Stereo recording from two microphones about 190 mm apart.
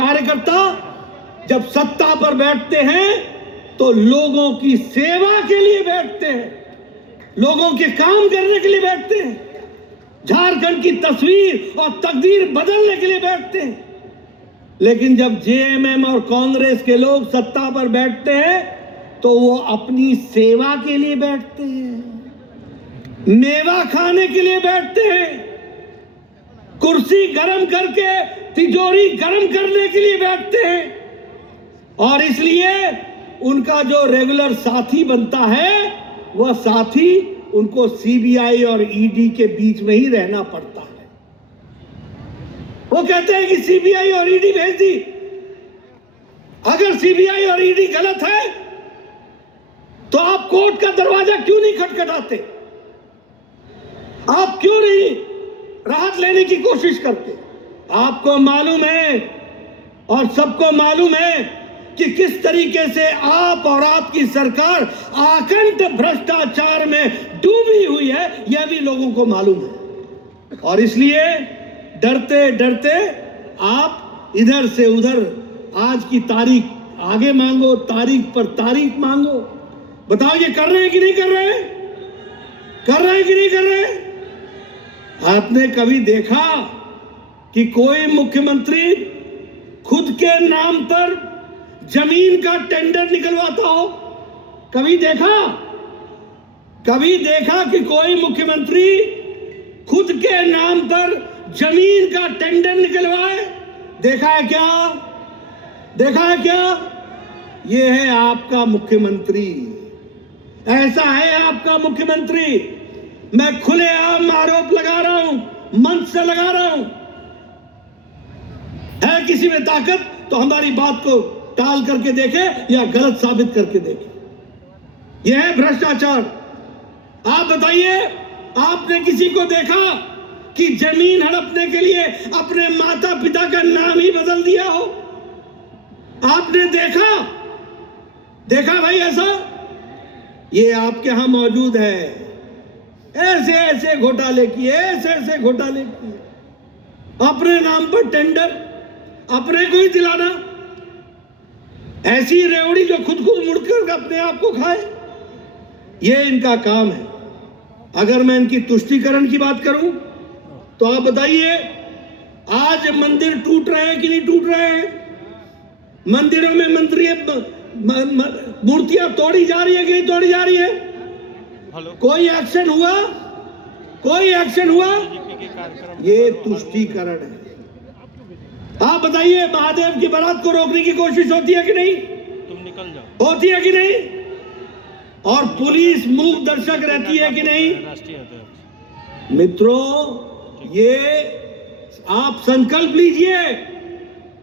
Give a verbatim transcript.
कार्यकर्ता जब सत्ता पर बैठते हैं तो लोगों की सेवा के लिए बैठते हैं, लोगों के काम करने के लिए बैठते हैं, झारखंड की तस्वीर और तकदीर बदलने के लिए बैठते हैं। लेकिन जब जेएमएम और कांग्रेस के लोग सत्ता पर बैठते हैं तो वो अपनी सेवा के लिए बैठते हैं, मेवा खाने के लिए बैठते हैं, कुर्सी गरम करके तिजोरी गरम करने के लिए बैठते हैं। और इसलिए उनका जो रेगुलर साथी बनता है वह साथी उनको सीबीआई और ईडी के बीच में ही रहना पड़ता है। वो कहते हैं कि सीबीआई और ईडी भेज दी। अगर सीबीआई और ईडी गलत है तो आप कोर्ट का दरवाजा क्यों नहीं खटखटाते? आप क्यों नहीं राहत लेने की कोशिश करते? आपको मालूम है और सबको मालूम है कि किस तरीके से आप और आपकी सरकार आकंठ भ्रष्टाचार में डूबी हुई है, यह भी लोगों को मालूम है। और इसलिए डरते डरते आप इधर से उधर आज की तारीख आगे मांगो, तारीख पर तारीख मांगो। बताओ ये कर रहे हैं कि नहीं कर रहे हैं? कर रहे हैं कि नहीं कर रहे हैं? आपने कभी देखा कि कोई मुख्यमंत्री खुद के नाम पर जमीन का टेंडर निकलवाता हो? कभी देखा? कभी देखा कि कोई मुख्यमंत्री खुद के नाम पर जमीन का टेंडर निकलवाए? देखा है क्या? देखा है क्या? ये है आपका मुख्यमंत्री, ऐसा है आपका मुख्यमंत्री। मैं खुलेआम आरोप लगा रहा हूं, मंच से लगा रहा हूं। है किसी में ताकत तो हमारी बात को टाल करके देखे या गलत साबित करके देखे। यह है भ्रष्टाचार। आप बताइए, आपने किसी को देखा कि जमीन हड़पने के लिए अपने माता पिता का नाम ही बदल दिया हो? आपने देखा? देखा भाई ऐसा? ये आपके यहां मौजूद है। ऐसे ऐसे घोटाले किए, ऐसे ऐसे घोटाले किए, अपने नाम पर टेंडर अपने को ही दिलाना, ऐसी रेवड़ी जो खुद खुद मुड़कर अपने आप को खाए, ये इनका काम है। अगर मैं इनकी तुष्टीकरण की बात करूं तो आप बताइए, आज मंदिर टूट रहे हैं कि नहीं टूट रहे हैं? मंदिरों में मंत्री मूर्तियां तोड़ी जा रही है कि नहीं तोड़ी जा रही है? कोई एक्शन हुआ? कोई एक्शन हुआ? ये तुष्टीकरण है। आप बताइए, महादेव की बारात को रोकने की कोशिश होती है कि नहीं? तुम निकल जाओ। होती है कि नहीं? और पुलिस मूक दर्शक रहती है कि नहीं? मित्रों, ये आप संकल्प लीजिए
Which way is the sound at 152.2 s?
85° right.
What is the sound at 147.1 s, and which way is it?
A man's voice, 85° right.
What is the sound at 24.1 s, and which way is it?
A man's voice, 25° right (ahead or behind).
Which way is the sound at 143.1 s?
80° right.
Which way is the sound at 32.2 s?
25° right (ahead or behind).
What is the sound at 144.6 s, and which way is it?
A man's voice, 90° right.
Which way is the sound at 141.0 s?
80° right.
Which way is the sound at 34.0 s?
25° right (ahead or behind).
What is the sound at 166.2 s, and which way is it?
Speech, 75° right (ahead or behind).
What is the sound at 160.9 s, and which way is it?
A man's voice, 90° right.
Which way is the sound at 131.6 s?
90° right.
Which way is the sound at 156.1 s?
90° right.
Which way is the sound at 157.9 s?
80° right.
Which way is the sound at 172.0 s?
75° right (ahead or behind).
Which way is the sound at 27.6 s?
25° right (ahead or behind).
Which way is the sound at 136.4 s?
90° right.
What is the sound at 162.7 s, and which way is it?
Speech, 80° right.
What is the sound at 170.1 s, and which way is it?
Speech, 85° right.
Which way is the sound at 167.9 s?
80° right.